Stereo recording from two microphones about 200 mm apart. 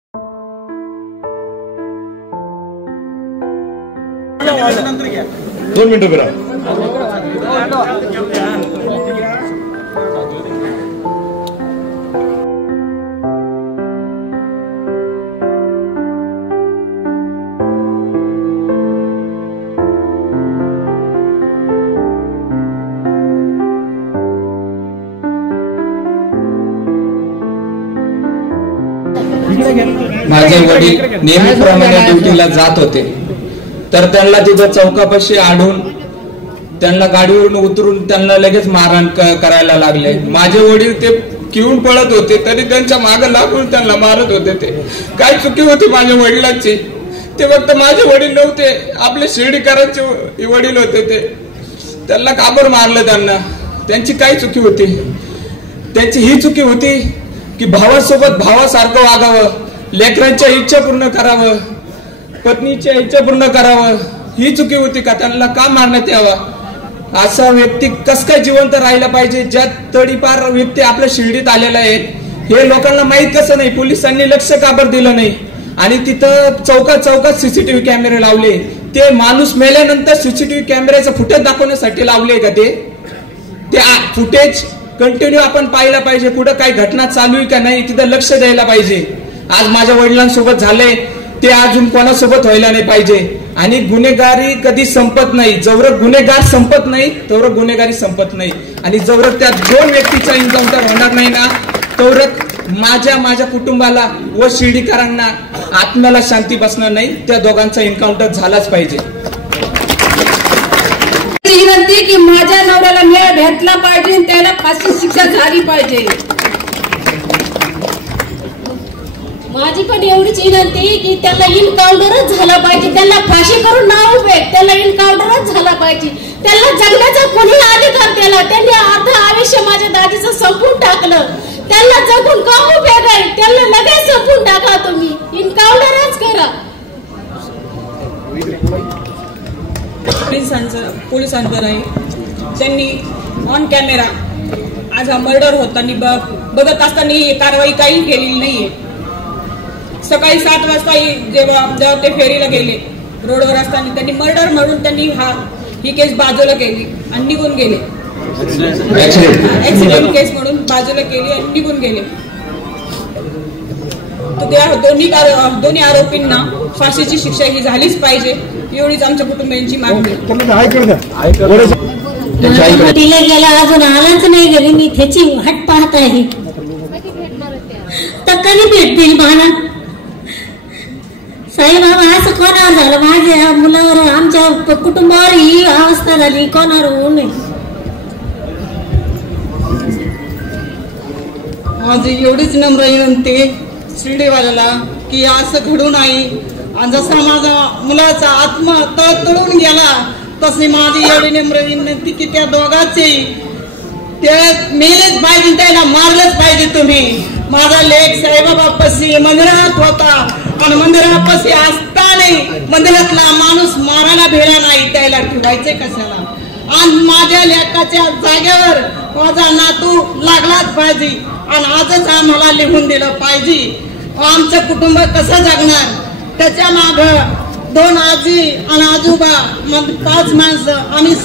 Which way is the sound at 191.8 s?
55° left (ahead or behind).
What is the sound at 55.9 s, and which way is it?
A man's voice, 55° left (ahead or behind).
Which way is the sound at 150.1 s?
50° left (ahead or behind).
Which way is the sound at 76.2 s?
55° left (ahead or behind).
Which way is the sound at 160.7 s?
50° left (ahead or behind).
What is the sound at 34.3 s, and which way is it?
A man's voice, 55° left (ahead or behind).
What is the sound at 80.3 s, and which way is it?
A man's voice, 55° left (ahead or behind).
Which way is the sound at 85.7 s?
55° left (ahead or behind).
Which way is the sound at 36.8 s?
55° left (ahead or behind).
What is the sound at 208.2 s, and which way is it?
A man's voice, 55° left (ahead or behind).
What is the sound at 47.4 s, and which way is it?
A man's voice, 55° left (ahead or behind).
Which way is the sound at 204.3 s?
55° left (ahead or behind).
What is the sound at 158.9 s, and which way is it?
A man's voice, 50° left (ahead or behind).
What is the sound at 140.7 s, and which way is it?
A man's voice, 50° left (ahead or behind).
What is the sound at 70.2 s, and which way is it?
A man's voice, 55° left (ahead or behind).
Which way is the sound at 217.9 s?
55° left (ahead or behind).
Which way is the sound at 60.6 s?
55° left (ahead or behind).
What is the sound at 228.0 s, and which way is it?
A man's voice, 55° left (ahead or behind).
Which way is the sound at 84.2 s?
55° left (ahead or behind).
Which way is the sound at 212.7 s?
55° left (ahead or behind).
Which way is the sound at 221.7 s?
55° left (ahead or behind).